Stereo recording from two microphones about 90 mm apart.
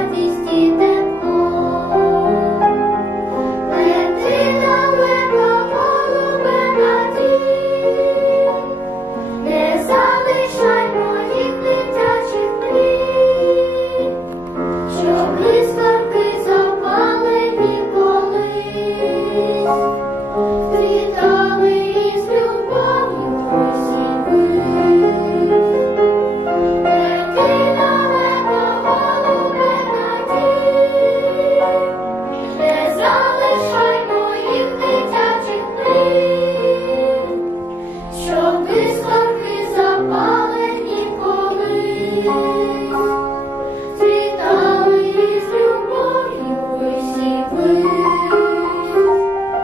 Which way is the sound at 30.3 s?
15° right (ahead or behind).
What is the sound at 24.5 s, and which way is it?
Music, 20° right (ahead or behind).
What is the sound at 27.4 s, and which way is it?
Music, 20° right (ahead or behind).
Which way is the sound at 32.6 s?
20° right (ahead or behind).